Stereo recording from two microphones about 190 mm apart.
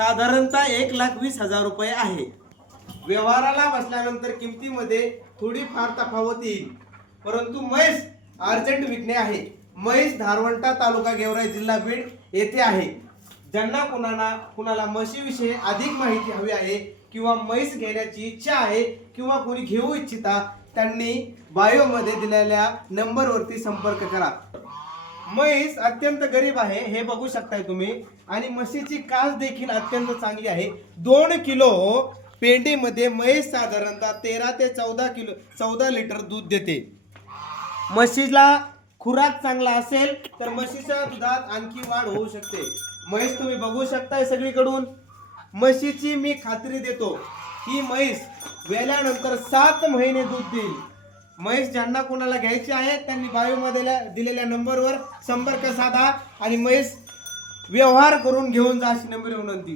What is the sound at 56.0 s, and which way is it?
A man's voice, 35° left (ahead or behind).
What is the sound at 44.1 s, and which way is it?
A man's voice, 25° left (ahead or behind).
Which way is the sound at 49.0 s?
30° left (ahead or behind).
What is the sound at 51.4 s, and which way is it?
A man's voice, 20° left (ahead or behind).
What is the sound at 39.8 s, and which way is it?
A man's voice, 30° left (ahead or behind).